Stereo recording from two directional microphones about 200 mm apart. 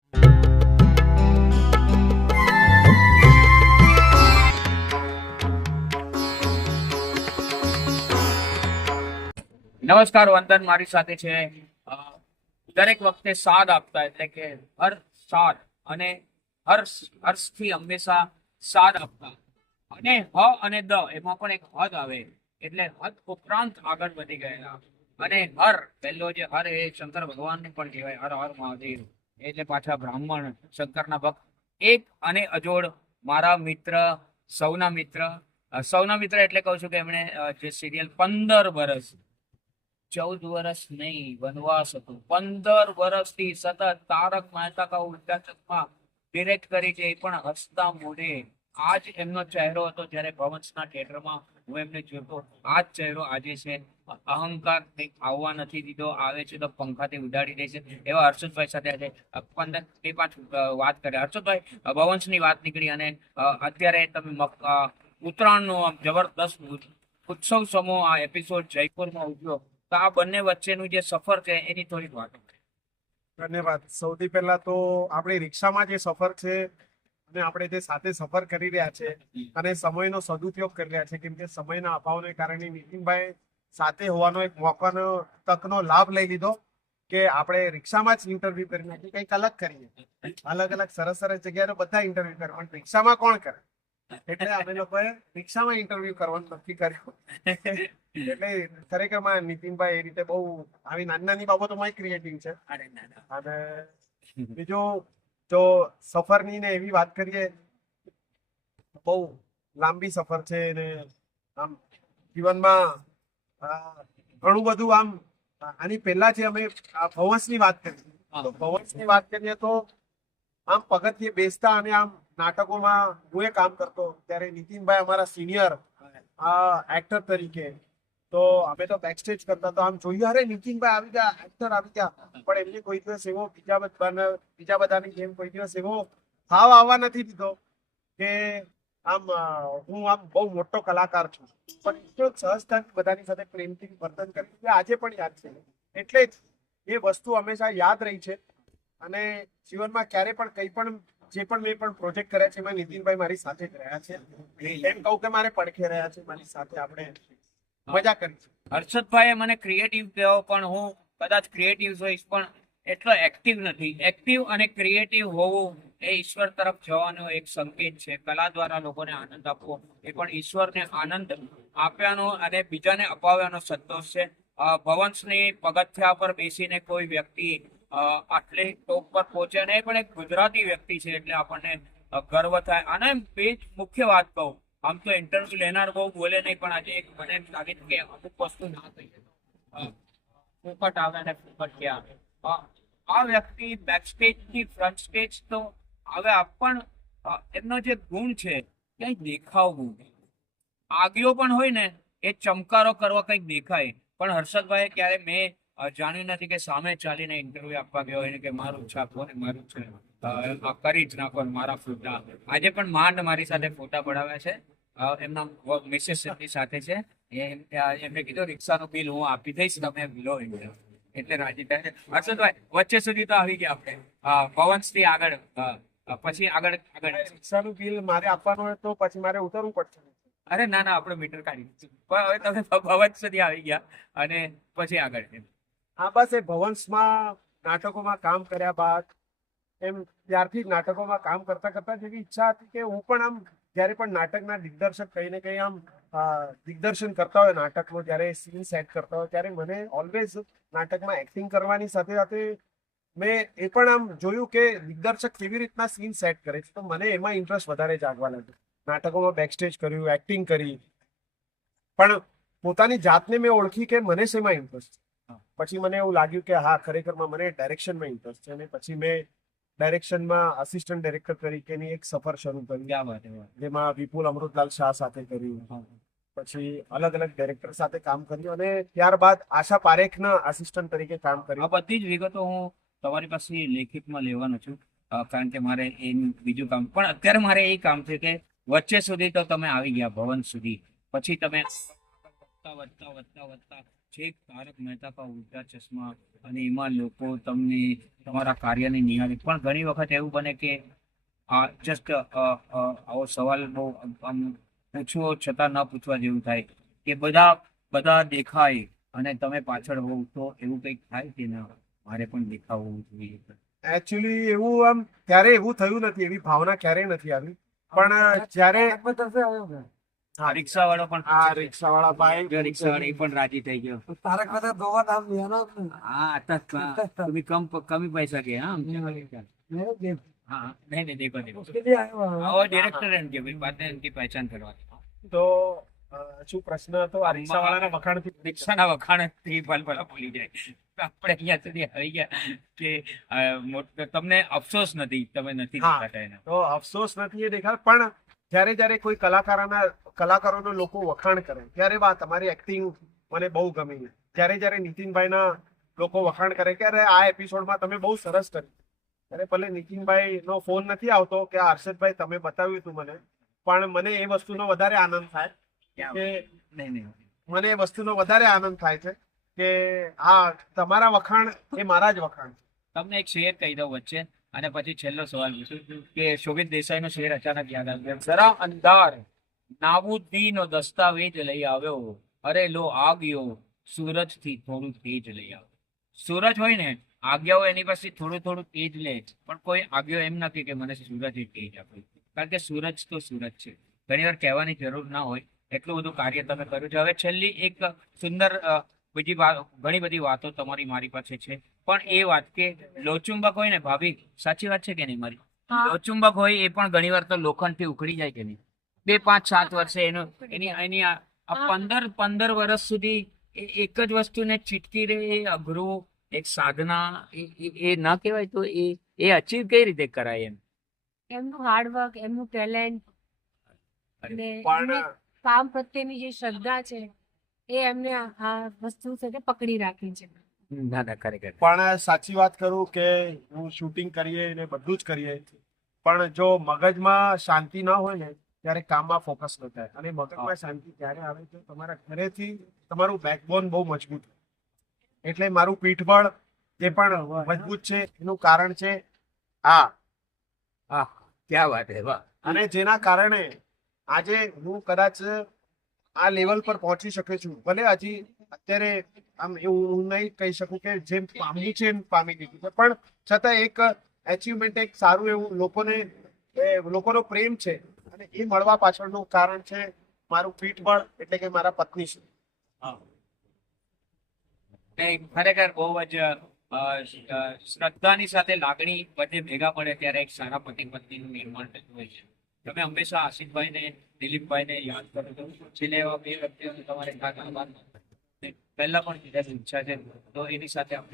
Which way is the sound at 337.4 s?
10° right (ahead or behind).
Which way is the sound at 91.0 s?
15° right (ahead or behind).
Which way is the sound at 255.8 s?
20° right (ahead or behind).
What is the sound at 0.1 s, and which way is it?
Music, centre (ahead or behind).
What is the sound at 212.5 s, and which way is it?
Speech, 10° right (ahead or behind).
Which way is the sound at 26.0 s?
10° right (ahead or behind).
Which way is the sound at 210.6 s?
5° right (ahead or behind).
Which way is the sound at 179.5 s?
10° right (ahead or behind).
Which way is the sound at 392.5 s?
15° right (ahead or behind).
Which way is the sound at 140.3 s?
10° right (ahead or behind).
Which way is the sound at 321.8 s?
35° right (ahead or behind).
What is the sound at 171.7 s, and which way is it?
A man's voice, 5° right (ahead or behind).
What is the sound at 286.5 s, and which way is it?
A man's voice, 10° right (ahead or behind).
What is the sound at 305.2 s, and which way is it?
A man's voice, 5° right (ahead or behind).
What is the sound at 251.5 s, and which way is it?
Speech, 15° right (ahead or behind).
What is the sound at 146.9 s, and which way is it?
A man's voice, 10° right (ahead or behind).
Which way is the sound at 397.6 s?
10° right (ahead or behind).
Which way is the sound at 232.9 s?
5° right (ahead or behind).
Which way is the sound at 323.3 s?
20° right (ahead or behind).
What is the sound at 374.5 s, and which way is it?
A man's voice, 15° right (ahead or behind).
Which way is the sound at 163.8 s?
5° right (ahead or behind).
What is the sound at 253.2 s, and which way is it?
Speech, 15° right (ahead or behind).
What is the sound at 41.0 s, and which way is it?
A man's voice, 10° right (ahead or behind).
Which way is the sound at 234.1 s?
5° right (ahead or behind).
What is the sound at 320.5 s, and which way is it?
A man's voice, 5° right (ahead or behind).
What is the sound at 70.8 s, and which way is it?
Speech, 5° right (ahead or behind).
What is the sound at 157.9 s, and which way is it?
A man's voice, 15° right (ahead or behind).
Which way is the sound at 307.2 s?
10° right (ahead or behind).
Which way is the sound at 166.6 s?
5° right (ahead or behind).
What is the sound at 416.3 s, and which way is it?
Speech, 5° right (ahead or behind).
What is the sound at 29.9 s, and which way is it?
A man's voice, 10° right (ahead or behind).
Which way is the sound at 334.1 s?
10° right (ahead or behind).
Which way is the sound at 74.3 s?
15° right (ahead or behind).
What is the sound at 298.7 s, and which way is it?
A man's voice, 10° right (ahead or behind).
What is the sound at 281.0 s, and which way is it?
A man's voice, 10° right (ahead or behind).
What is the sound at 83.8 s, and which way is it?
Speech, 15° right (ahead or behind).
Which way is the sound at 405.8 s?
5° right (ahead or behind).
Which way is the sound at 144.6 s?
10° right (ahead or behind).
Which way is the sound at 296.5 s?
5° right (ahead or behind).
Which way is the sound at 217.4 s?
5° left (ahead or behind).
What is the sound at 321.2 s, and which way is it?
A man's voice, 15° right (ahead or behind).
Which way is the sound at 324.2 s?
Centre (ahead or behind).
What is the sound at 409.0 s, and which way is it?
Speech, 5° left (ahead or behind).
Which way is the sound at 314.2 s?
15° right (ahead or behind).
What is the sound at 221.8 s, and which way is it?
Speech, 10° right (ahead or behind).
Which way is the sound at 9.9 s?
5° right (ahead or behind).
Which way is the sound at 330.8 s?
10° right (ahead or behind).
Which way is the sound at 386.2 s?
15° right (ahead or behind).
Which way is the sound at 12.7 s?
5° right (ahead or behind).